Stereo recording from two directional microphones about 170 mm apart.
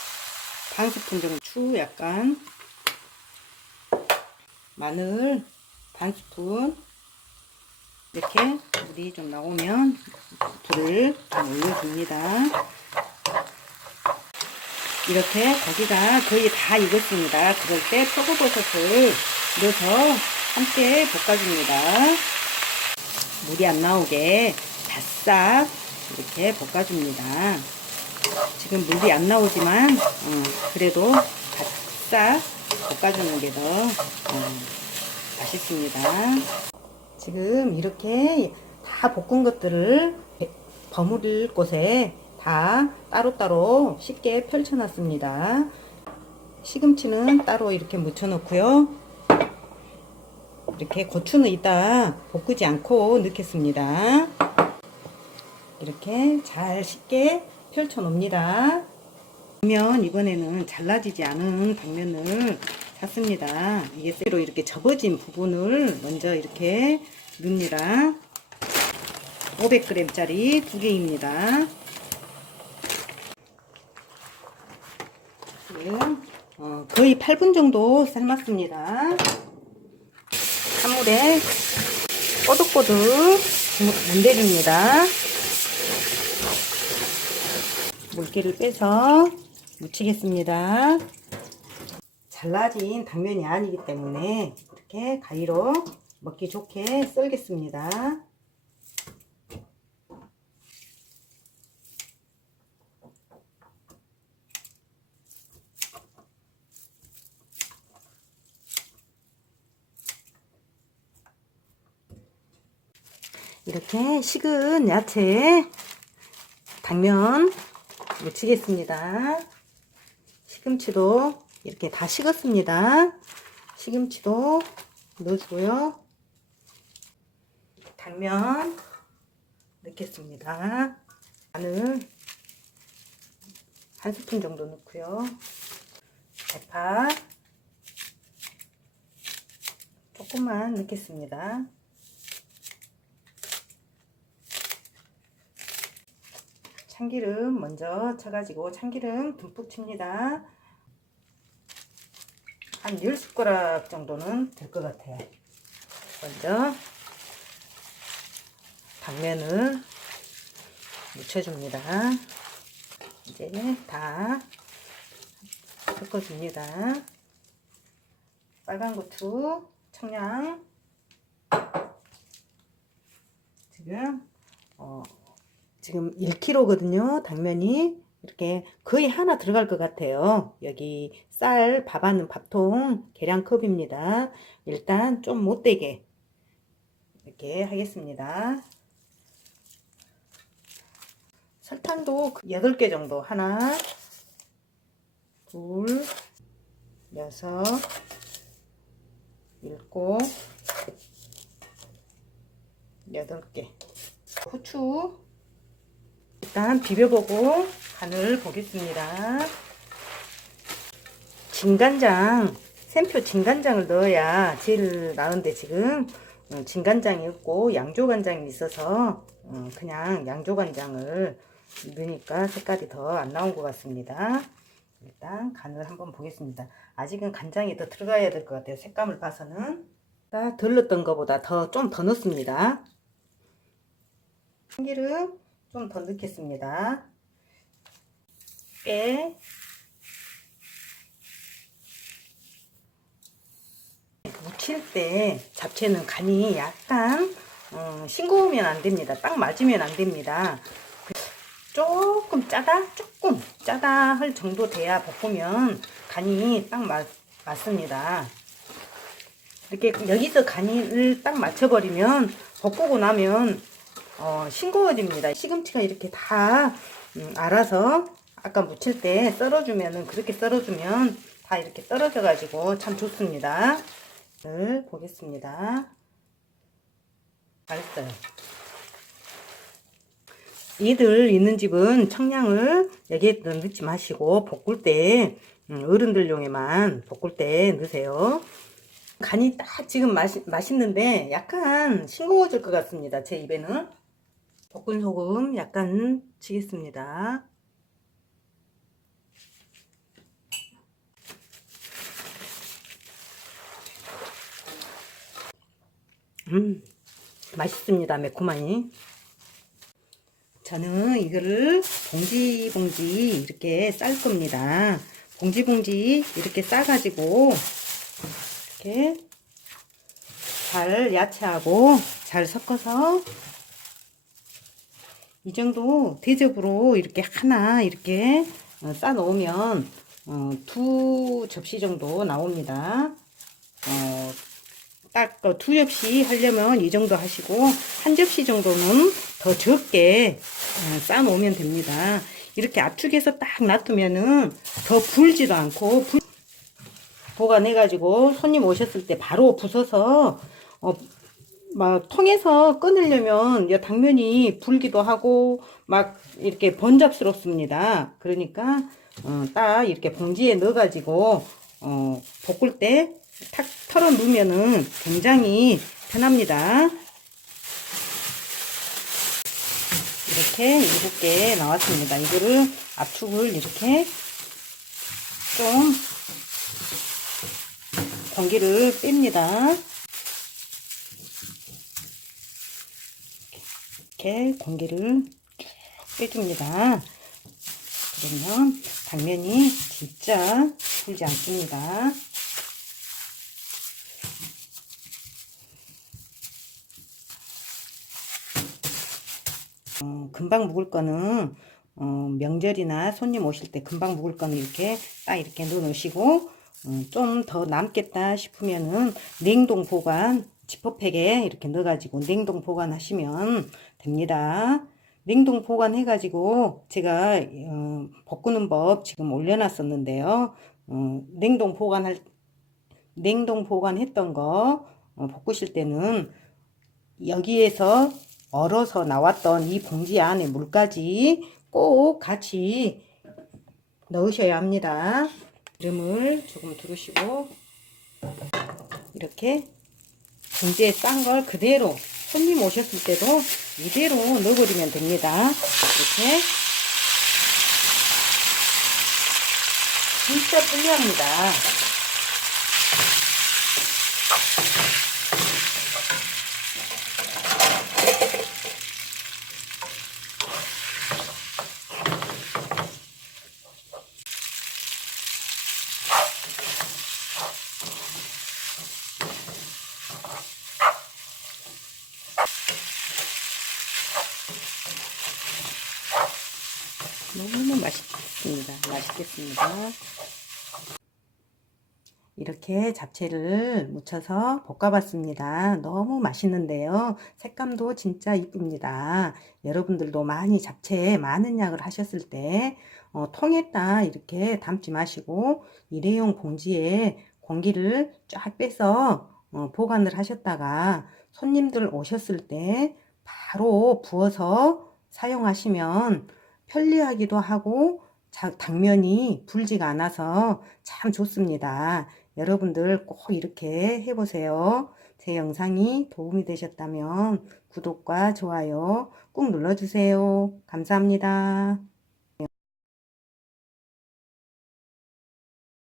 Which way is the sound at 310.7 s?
45° left (ahead or behind).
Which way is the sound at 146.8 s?
20° left (ahead or behind).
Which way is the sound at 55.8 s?
30° left (ahead or behind).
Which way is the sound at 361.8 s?
45° left (ahead or behind).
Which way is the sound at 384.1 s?
45° left (ahead or behind).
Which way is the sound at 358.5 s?
25° left (ahead or behind).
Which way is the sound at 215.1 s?
15° left (ahead or behind).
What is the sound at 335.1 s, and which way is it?
Speech, 45° left (ahead or behind).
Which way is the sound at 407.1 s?
30° left (ahead or behind).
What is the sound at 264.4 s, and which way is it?
Speech, 10° left (ahead or behind).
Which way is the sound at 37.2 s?
20° left (ahead or behind).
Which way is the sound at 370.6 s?
40° left (ahead or behind).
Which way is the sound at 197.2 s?
25° left (ahead or behind).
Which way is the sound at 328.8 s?
25° left (ahead or behind).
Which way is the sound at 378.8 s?
45° left (ahead or behind).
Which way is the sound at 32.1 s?
45° left (ahead or behind).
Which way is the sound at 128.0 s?
Centre (ahead or behind).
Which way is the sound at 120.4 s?
15° left (ahead or behind).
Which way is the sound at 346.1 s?
30° left (ahead or behind).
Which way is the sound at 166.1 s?
10° left (ahead or behind).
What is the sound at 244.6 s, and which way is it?
Speech, 15° left (ahead or behind).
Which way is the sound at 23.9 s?
45° left (ahead or behind).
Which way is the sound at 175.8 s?
20° left (ahead or behind).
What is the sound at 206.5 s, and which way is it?
Speech, 15° left (ahead or behind).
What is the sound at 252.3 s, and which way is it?
Speech, 5° left (ahead or behind).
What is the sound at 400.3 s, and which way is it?
Speech, 40° left (ahead or behind).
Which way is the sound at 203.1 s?
25° left (ahead or behind).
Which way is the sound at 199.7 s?
25° left (ahead or behind).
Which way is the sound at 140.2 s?
5° right (ahead or behind).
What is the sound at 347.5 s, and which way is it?
Speech, 35° left (ahead or behind).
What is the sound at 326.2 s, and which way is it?
Speech, 55° left (ahead or behind).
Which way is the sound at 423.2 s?
30° left (ahead or behind).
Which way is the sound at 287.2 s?
15° left (ahead or behind).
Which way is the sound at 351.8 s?
35° left (ahead or behind).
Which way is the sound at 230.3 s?
25° left (ahead or behind).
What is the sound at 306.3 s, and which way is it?
Speech, 5° left (ahead or behind).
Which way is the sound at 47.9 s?
35° left (ahead or behind).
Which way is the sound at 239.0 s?
5° left (ahead or behind).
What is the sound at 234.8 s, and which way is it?
Speech, 20° left (ahead or behind).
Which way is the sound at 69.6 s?
50° left (ahead or behind).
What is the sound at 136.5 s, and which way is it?
Speech, 15° left (ahead or behind).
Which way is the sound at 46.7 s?
25° left (ahead or behind).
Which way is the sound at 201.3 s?
30° left (ahead or behind).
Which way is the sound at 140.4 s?
15° left (ahead or behind).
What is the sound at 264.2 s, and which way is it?
Speech, 5° right (ahead or behind).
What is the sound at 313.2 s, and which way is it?
Speech, 55° left (ahead or behind).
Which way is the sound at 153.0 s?
15° left (ahead or behind).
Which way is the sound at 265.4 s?
20° left (ahead or behind).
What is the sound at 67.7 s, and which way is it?
Speech, 60° left (ahead or behind).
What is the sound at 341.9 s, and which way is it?
Speech, 55° left (ahead or behind).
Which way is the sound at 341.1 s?
60° left (ahead or behind).